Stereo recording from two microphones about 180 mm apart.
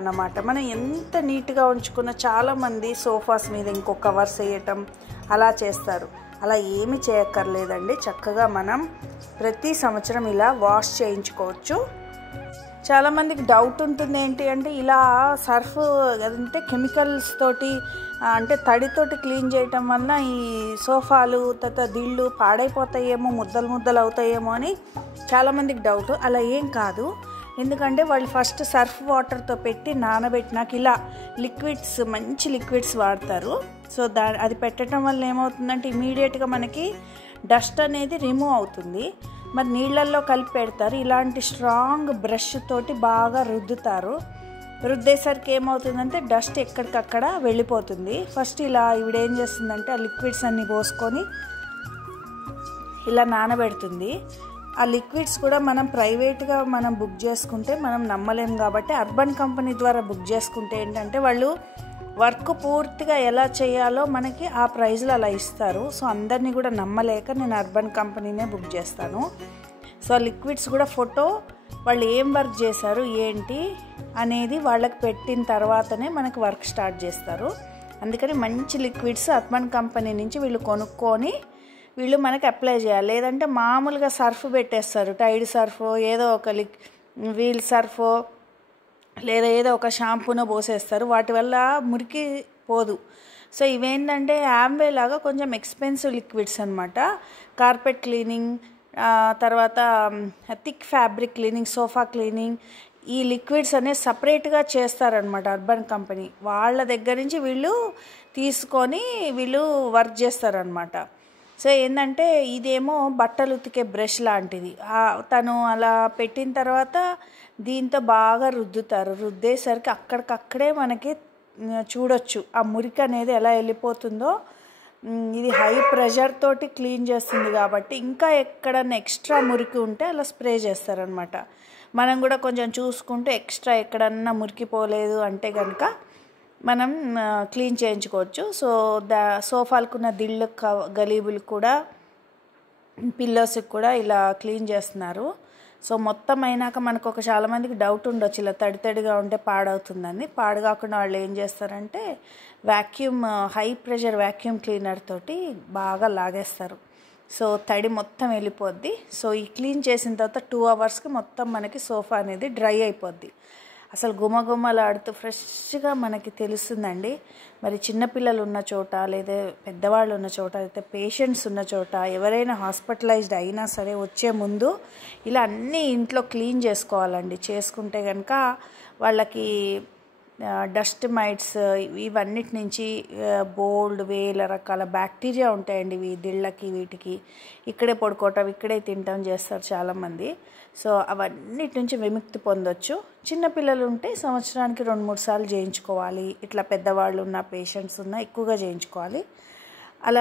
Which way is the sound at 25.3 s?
35° right (ahead or behind).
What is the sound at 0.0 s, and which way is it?
A woman's voice, centre (ahead or behind).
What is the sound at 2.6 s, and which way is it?
A woman's voice, centre (ahead or behind).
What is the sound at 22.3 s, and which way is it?
A woman's voice, 20° right (ahead or behind).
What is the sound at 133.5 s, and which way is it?
A woman's voice, 5° left (ahead or behind).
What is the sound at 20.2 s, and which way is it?
A woman's voice, centre (ahead or behind).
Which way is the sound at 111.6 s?
5° left (ahead or behind).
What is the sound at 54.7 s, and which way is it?
A woman's voice, 20° left (ahead or behind).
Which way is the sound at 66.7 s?
5° left (ahead or behind).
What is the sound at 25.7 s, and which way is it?
A woman's voice, 20° right (ahead or behind).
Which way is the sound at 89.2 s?
5° left (ahead or behind).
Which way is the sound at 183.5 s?
10° right (ahead or behind).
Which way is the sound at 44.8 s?
5° left (ahead or behind).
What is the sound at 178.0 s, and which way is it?
A woman's voice, 10° left (ahead or behind).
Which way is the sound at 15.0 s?
15° right (ahead or behind).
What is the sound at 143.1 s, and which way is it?
A woman's voice, 5° left (ahead or behind).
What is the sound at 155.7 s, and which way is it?
Speech, 10° left (ahead or behind).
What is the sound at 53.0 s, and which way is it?
Speech, 10° left (ahead or behind).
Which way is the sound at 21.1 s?
15° right (ahead or behind).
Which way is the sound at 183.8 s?
5° left (ahead or behind).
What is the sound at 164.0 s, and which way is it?
A woman's voice, 10° left (ahead or behind).